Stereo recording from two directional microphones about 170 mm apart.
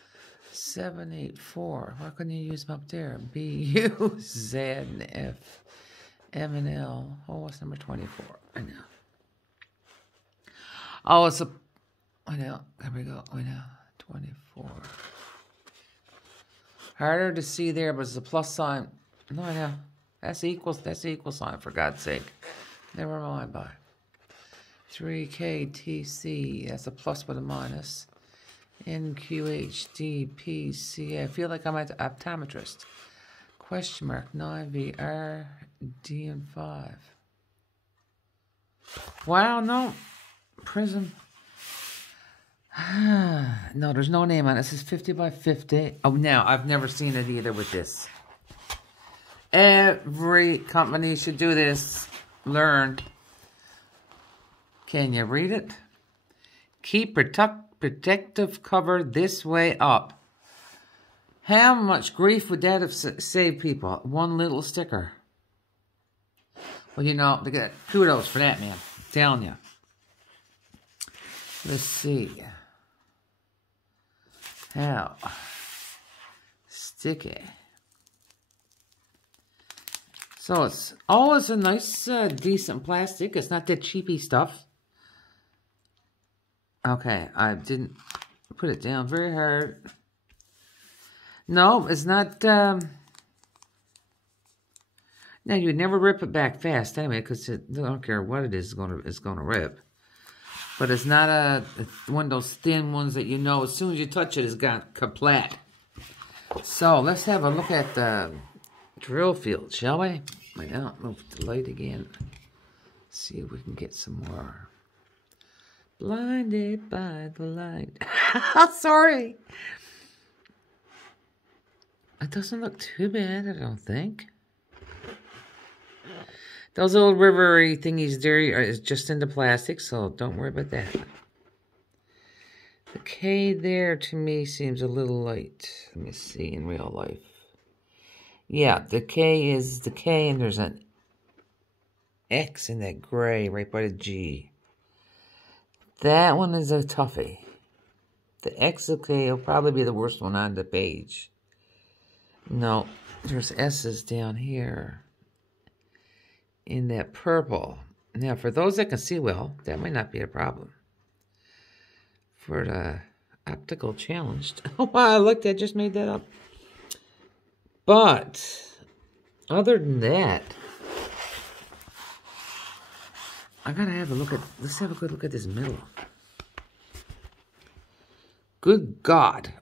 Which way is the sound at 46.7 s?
20° left (ahead or behind).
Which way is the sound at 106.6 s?
30° left (ahead or behind).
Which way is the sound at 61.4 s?
25° left (ahead or behind).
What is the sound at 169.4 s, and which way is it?
Speech, 15° right (ahead or behind).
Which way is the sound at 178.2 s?
5° right (ahead or behind).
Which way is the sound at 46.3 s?
45° left (ahead or behind).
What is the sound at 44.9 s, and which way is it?
Speech, 90° left.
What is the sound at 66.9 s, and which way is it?
Speech, 25° left (ahead or behind).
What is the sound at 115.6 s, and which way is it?
Mantra, centre (ahead or behind).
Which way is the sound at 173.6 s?
10° left (ahead or behind).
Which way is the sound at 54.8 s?
25° left (ahead or behind).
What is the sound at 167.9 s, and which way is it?
Speech, 5° left (ahead or behind).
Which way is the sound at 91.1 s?
20° left (ahead or behind).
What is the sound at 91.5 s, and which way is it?
Speech, 20° left (ahead or behind).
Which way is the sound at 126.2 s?
Centre (ahead or behind).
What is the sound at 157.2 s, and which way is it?
Speech, centre (ahead or behind).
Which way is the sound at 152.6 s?
10° right (ahead or behind).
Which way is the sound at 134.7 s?
Centre (ahead or behind).